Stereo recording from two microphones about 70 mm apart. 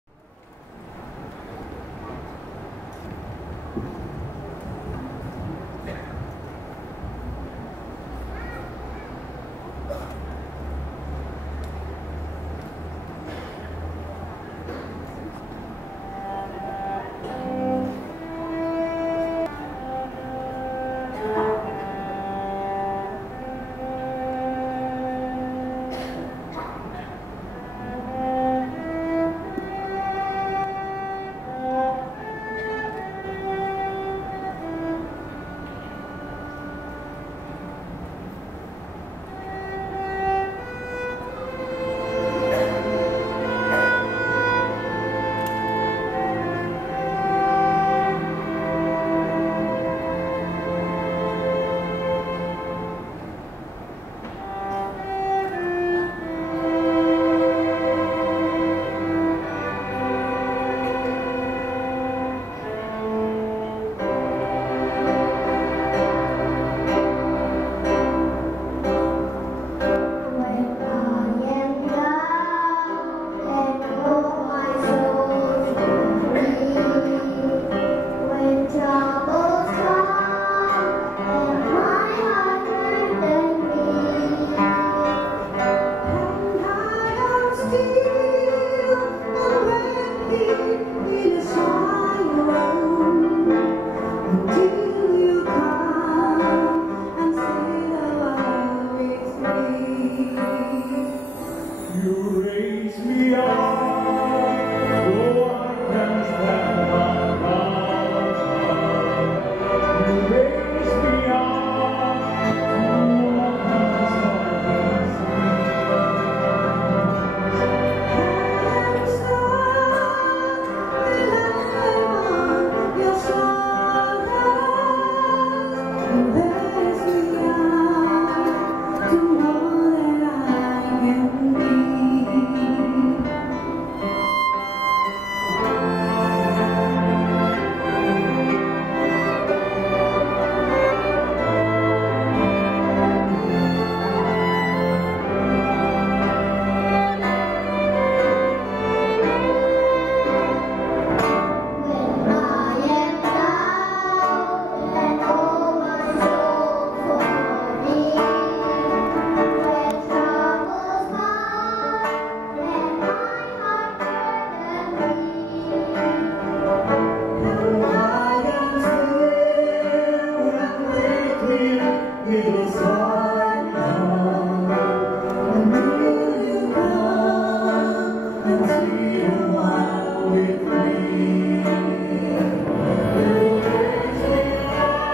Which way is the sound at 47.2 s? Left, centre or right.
Left.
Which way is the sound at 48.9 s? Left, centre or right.
Left.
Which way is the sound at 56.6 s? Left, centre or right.
Left.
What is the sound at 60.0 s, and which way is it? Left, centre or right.
Music, left.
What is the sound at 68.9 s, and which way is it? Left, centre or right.
Music, left.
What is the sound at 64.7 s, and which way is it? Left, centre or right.
Music, left.